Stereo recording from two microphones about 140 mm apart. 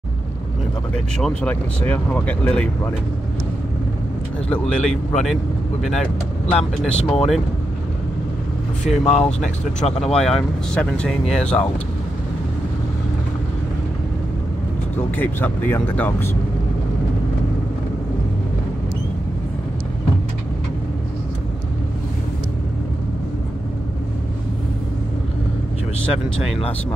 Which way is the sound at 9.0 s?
50° left (ahead or behind).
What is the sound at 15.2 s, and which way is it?
Speech, 15° left (ahead or behind).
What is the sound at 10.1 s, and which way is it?
Speech, 5° left (ahead or behind).